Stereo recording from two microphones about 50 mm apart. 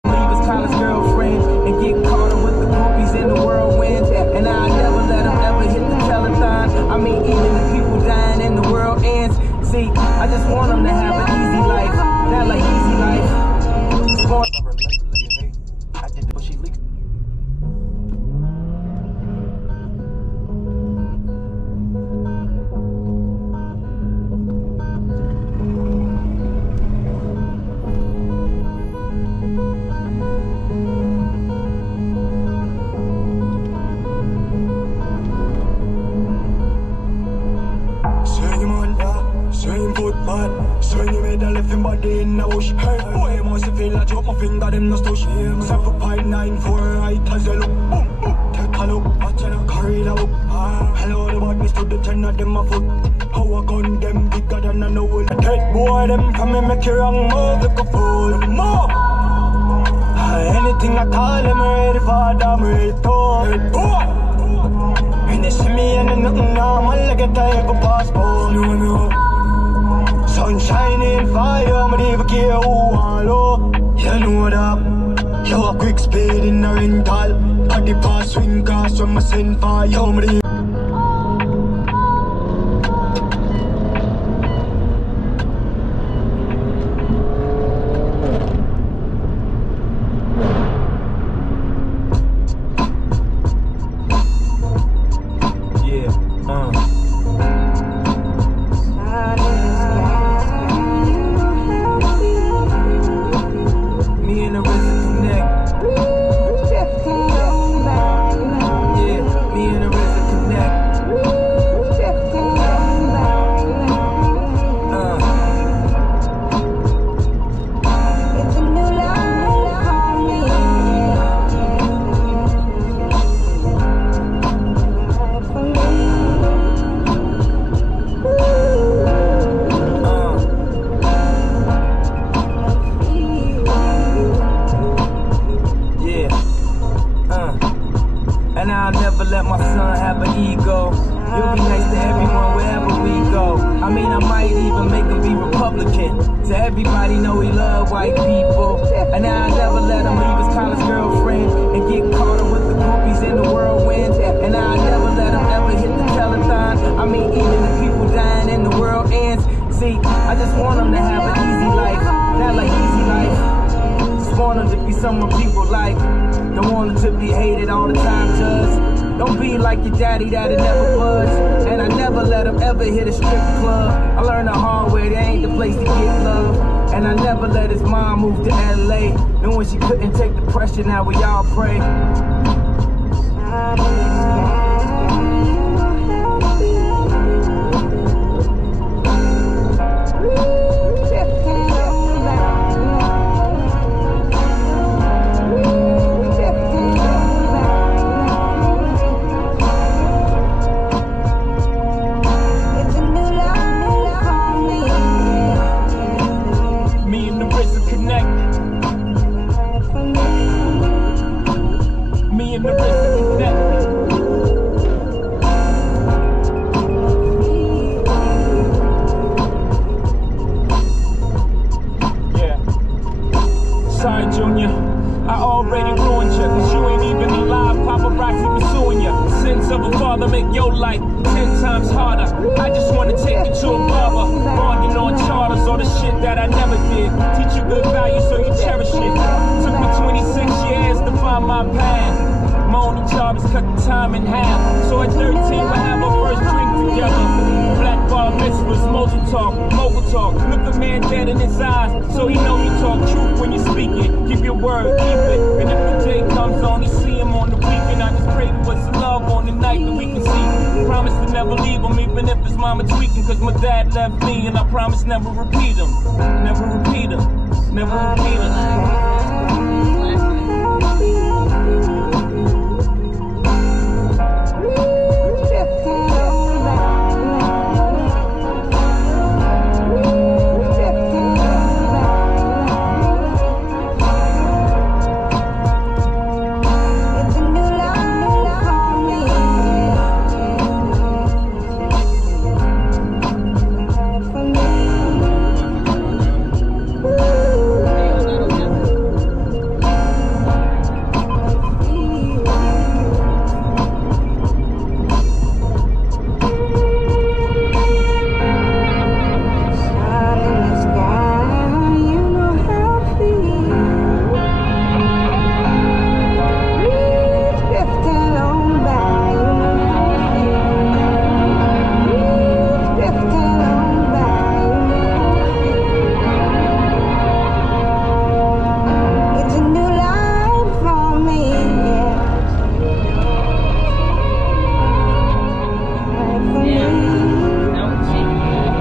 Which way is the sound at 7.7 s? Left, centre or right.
Left.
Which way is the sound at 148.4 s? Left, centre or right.
Left.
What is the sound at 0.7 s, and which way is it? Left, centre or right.
Music, centre.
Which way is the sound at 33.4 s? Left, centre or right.
Left.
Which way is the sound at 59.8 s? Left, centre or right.
Left.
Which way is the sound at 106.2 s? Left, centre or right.
Left.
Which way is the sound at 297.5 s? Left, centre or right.
Centre.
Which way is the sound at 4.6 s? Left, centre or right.
Centre.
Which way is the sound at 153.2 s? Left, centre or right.
Left.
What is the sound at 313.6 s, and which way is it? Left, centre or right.
Music, centre.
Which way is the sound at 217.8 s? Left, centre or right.
Left.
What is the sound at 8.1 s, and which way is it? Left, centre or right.
Music, left.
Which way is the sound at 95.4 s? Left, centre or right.
Left.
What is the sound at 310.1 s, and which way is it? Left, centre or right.
Music, left.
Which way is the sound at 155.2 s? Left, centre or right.
Left.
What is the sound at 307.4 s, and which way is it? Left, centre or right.
Music, centre.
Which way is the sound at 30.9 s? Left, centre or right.
Centre.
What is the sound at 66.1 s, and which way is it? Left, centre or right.
Music, centre.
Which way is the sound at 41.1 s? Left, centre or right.
Left.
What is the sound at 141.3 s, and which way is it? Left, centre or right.
Speech, left.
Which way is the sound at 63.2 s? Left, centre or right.
Left.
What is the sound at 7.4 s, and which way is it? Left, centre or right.
Music, centre.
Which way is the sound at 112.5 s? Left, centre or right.
Left.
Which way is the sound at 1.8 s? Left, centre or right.
Left.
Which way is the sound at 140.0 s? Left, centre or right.
Left.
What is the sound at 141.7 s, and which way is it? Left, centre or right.
Music, left.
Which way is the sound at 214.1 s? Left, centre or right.
Left.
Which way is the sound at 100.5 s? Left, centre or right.
Left.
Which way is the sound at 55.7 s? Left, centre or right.
Left.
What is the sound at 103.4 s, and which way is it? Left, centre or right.
Music, left.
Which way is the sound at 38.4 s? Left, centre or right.
Left.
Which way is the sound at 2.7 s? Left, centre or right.
Left.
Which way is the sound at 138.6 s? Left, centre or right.
Left.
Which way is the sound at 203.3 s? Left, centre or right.
Left.